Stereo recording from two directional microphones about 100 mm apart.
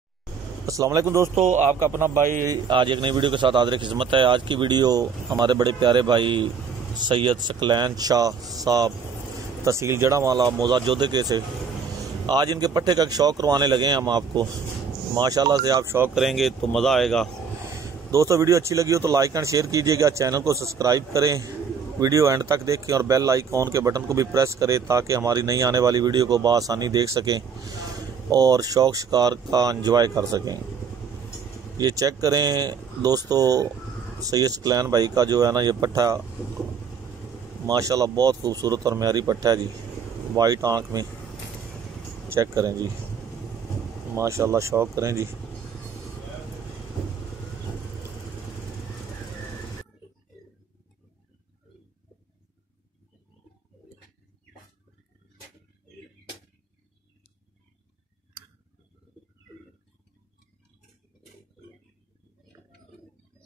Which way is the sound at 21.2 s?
35° right (ahead or behind).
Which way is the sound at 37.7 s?
35° right (ahead or behind).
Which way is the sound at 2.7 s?
55° right (ahead or behind).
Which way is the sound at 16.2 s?
Centre (ahead or behind).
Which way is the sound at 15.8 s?
25° right (ahead or behind).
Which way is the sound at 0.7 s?
35° right (ahead or behind).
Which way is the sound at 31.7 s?
40° right (ahead or behind).